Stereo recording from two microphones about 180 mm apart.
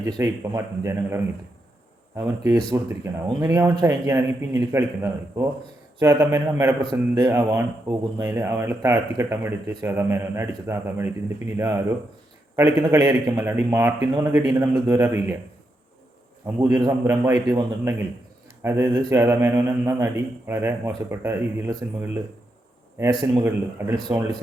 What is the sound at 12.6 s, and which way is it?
A man's voice, 15° right (ahead or behind).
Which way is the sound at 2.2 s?
15° right (ahead or behind).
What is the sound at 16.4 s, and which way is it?
A man's voice, 20° right (ahead or behind).